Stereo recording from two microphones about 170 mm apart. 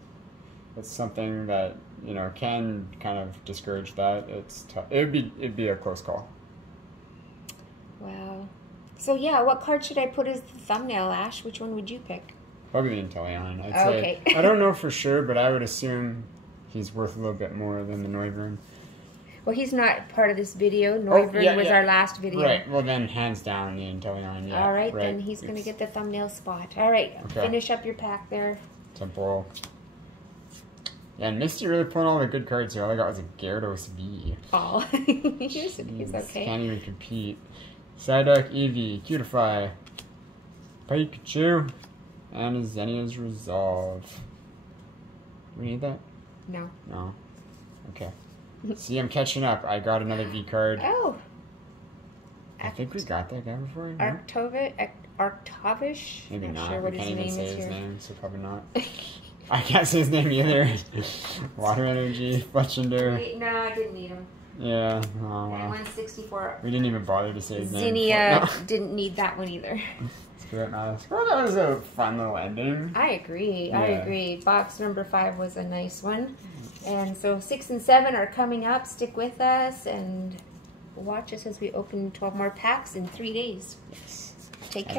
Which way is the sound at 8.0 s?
40° left (ahead or behind).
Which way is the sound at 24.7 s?
55° left (ahead or behind).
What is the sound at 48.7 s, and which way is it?
Speech, 30° right (ahead or behind).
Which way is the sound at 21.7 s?
65° left (ahead or behind).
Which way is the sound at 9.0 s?
40° left (ahead or behind).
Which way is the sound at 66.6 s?
30° right (ahead or behind).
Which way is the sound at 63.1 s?
15° right (ahead or behind).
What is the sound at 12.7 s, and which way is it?
Speech, 40° right (ahead or behind).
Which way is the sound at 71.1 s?
30° right (ahead or behind).